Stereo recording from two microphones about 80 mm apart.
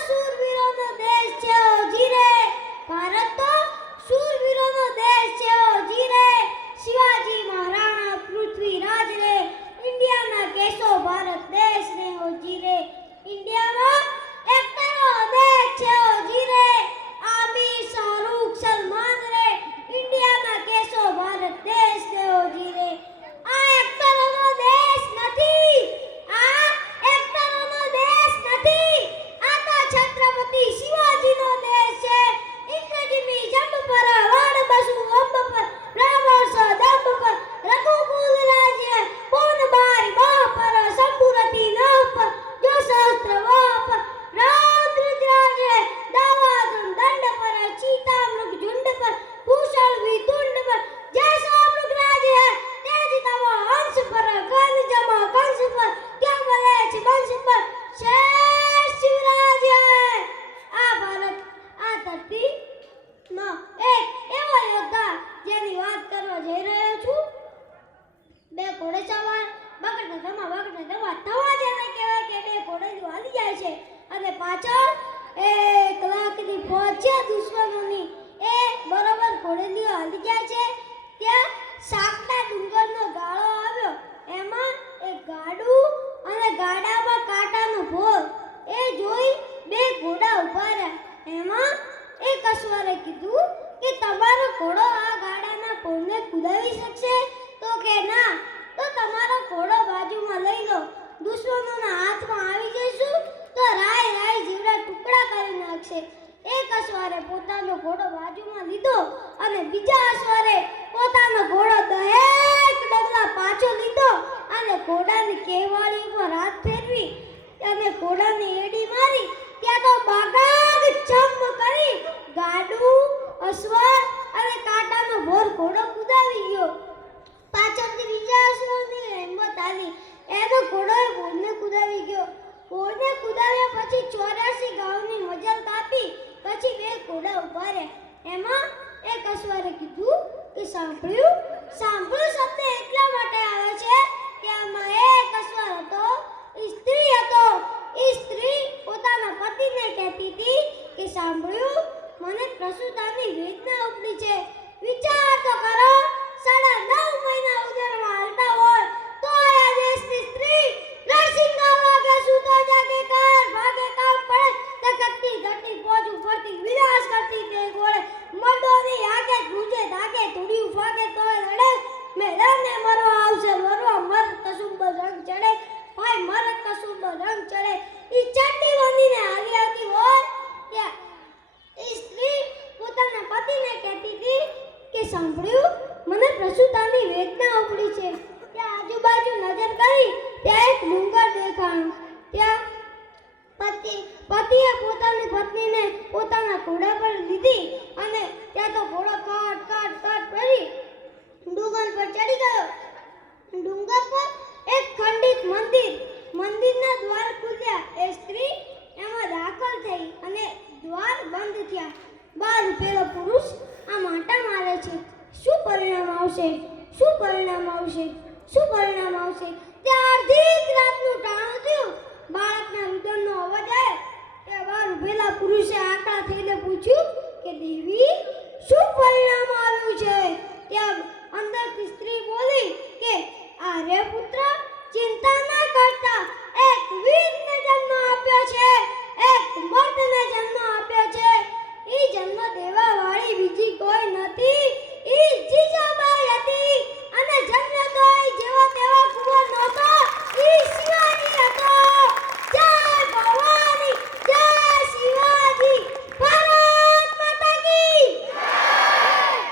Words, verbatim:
શૂરવીરોનો દેશ છે ઓ જીરે, ભારત તો શૂરવીરોનો દેશ છે ઓ જીરે, શિવાજી મહારાણા પૃથ્વીરાજ રે, ઇન્ડિયાના કેસો ભારત દેશ ને ઓ જીરે, ઇન્ડિયાનો એકતાનો દેશ છે ઓ જીરે, આમિર શાહરુખ સલમાન રે, ઇન્ડિયાના કેસો ભારત દેશ ને ઓ જીરે, આ એકતાનો દેશ નથી, આ એકતાનો દેશ નથી, આ તો છત્રપતિ શિવાજીનો દેશ છે, ઇન્દ્રજીની જંબ પર વાડ બસુ અંબ પર રાવણ સદંબ પર રઘુકુલ રાજ્ય કોન બારી બા પર સંપૂર્તિ ન પર જો સહસ્ત્ર વાપ રામ ધ્રુજરાજે દાવાદમ દંડ પર ચીતા મૃગ ઝુંડ પર ભૂષણ વિતુંડ પર જૈસો મૃગ રાજે તેજ તવ હંસ પર ગન જમા કંસ પર ક્યાં મળે છે બંશ પર શેર શિવરાજ આ ભારત આ ધરતી નો એક એવો યોદ્ધા જેની વાત કરવા જઈ રહ્યો છું, બે ઘોડે સવાર બગડતા ધમા બગડતા ધમા થવા જેને કહેવાય કે બે ઘોડે હાલી જાય છે અને પાછળ એક લાખની ફોજ છે દુશ્મનોની, એ બરોબર ઘોડે હાલી જાય છે, ત્યાં સાકડા ડુંગરનો ગાળો આવ્યો, એમાં એક ગાડું અને ગાડામાં કાંટાનો ભોર, એ જોઈ બે ઘોડા ઉભા રહ્યા, એમાં એક અશ્વરે કીધું કે તમારો ઘોડો આ ગાડાના ભોરને કુદાવી શકશે? તો કે ના, તો તમારો ઘોડો બાજુમાં લઈ લો, દુશ્મનોના હાથમાં આવી જઈશું તો રાય રાય જીવડા ટુકડા કરી નાખશે. એક અશ્વરે પોતાનો ઘોડો બાજુમાં લીધો અને બીજા અશ્વરે પોતાનો ઘોડો દહેક ડગલા પાછો લીધો અને ઘોડાની કેવાળી ઉપર હાથ ફેરવી અને ઘોડાની એડી મારી, ત્યાં તો બાગાગ ચમ કરી ગાડું અશ્વર અને કાંટાનો ભોર ઘોડો કુદાવી ગયો. પાછળથી બીજા અશ્વરની હિંમત આવી, એનો ઘોડો ભોરને કુદાવી ગયો. ભોરને કુદાવ્યા પછી ચોર્યાસી ગાઉની મજલ કાપી, પછી બે ઘોડા ઉભા રહ્યા, એમાં એક અશ્વરે કીધું કે સાંભળ્યું સાંભળ્યું શબ્દ એટલા માટે આવે છે કે આમાં એક અશ્વર હતો, સ્ત્રી હતો, એ સ્ત્રી પોતાના પતિને કહેતી હતી કે સાંભળ્યું મને પ્રસૂતાની વેદના ઉપડી છે, વિચાર તો કરો, સાડા નવ મહિના ઉદરમાં હાલતા હોય તો આ દેશની સ્ત્રી નરસિંગા વાગે સૂતો જાગે કર ભાગે કામ પડે તકતી ધરતી પોજ ઉપરથી વિનાશ કરતી તે ગોળે મડોની આગે ગુજે ધાગે ધૂડી ફાગે તો લડે મેદાને મરવા આવશે મરવા મર કસુંબ રંગ ચડે ભાઈ મર કસુંબ રંગ ચડે. ઈ ચડ્ડી બાંધીને હાલી આવતી હોય ત્યાં ઈ સ્ત્રી પોતાના પતિને કહેતી હતી કે સાંભળ્યું મને પ્રસૂતાની વેદના ઉપડી છે. ત્યાં આજુબાજુ નજર કરી ત્યાં એક ડુંગર દેખાણું, ત્યાં પતિ પતિએ પોતાની પત્નીને પોતાના ઘોડા પર લીધી અને ત્યાં તો ઘોડો કાટ કાટ કાટ કરી ડુંગર પર ચડી ગયો. ડુંગર પર એક ખંડિત મંદિર, મંદિરના દ્વાર ખુલ્યા, એ સ્ત્રી એમાં દાખલ થઈ અને દ્વાર બંધ થયા. બહાર પેલો પુરુષ આ માટા મારે છે, શું પરિણામ આવશે શું પરિણામ આવશે શું પરિણામ આવશે ત્યાં અડધી રાતનું ટાણું થયું, બાળકના રુદનનો અવાજ આવ્યો. ત્યાં બહાર પેલા પુરુષે આકડા થઈને પૂછ્યું કે દેવી શું પરિણામ આવ્યું છે? ત્યાં અંદરથી સ્ત્રી બોલી કે આર્ય પુત્ર ચિંતા ના કરતા, એક વીરને જન્મ આપ્યો છે, એક મર્દને જન્મ આપ્યો છે, ઈ જન્મ દેવા વાળી બીજી કોઈ નથી, ઈ જીજાબાઈ હતી અને જન્મ તો ઈ જેવો તેવો કુંવર નહોતો, ઈ શિવાજી હતો. જય ભવાની, જય શિવાજી, ભારત માતા કી જય.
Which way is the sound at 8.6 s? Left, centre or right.
Left.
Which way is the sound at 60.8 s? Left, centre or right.
Left.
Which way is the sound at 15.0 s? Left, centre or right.
Left.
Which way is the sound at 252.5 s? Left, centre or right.
Left.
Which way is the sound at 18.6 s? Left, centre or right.
Left.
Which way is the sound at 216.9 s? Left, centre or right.
Left.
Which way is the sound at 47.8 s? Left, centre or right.
Left.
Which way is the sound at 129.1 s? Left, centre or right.
Left.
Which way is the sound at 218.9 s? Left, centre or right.
Left.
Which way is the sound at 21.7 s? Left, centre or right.
Left.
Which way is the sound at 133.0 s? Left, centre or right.
Left.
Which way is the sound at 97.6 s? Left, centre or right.
Left.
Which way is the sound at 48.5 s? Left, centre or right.
Left.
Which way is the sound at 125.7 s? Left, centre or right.
Left.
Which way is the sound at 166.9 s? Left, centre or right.
Left.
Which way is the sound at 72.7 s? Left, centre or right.
Right.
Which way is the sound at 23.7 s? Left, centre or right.
Left.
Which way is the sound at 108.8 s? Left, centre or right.
Left.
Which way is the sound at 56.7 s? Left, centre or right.
Left.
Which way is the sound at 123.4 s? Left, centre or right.
Left.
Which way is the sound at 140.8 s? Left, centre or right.
Right.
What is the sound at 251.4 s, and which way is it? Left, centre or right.
Yodeling, right.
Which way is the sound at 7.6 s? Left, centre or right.
Right.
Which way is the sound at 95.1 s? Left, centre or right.
Left.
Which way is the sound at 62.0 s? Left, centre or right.
Left.